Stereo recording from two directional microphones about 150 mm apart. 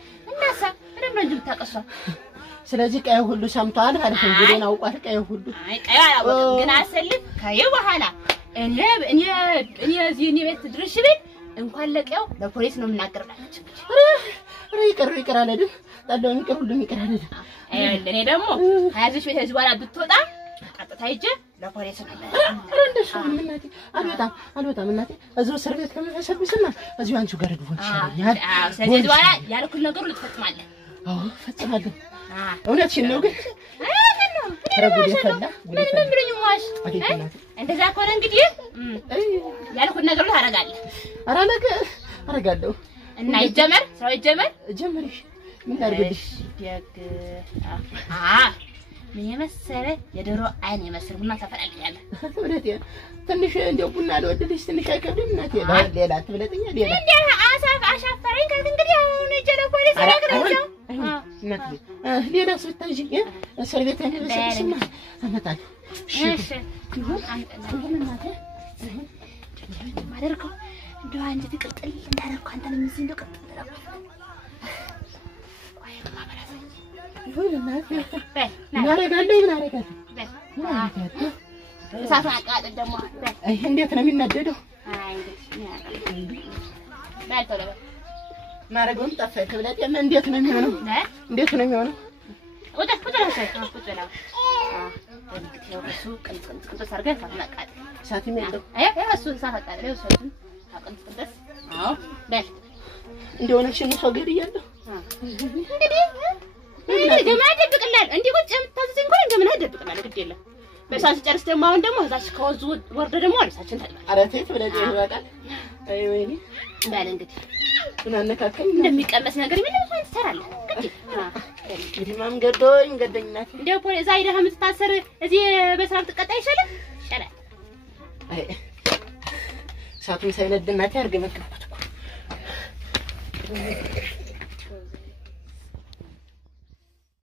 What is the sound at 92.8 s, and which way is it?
Speech, centre (ahead or behind).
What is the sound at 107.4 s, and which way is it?
Speech, 45° right (ahead or behind).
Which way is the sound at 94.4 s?
30° left (ahead or behind).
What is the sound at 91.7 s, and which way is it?
Speech, 15° left (ahead or behind).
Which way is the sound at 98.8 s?
25° right (ahead or behind).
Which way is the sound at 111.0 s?
45° right (ahead or behind).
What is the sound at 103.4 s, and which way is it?
A woman's voice, 25° left (ahead or behind).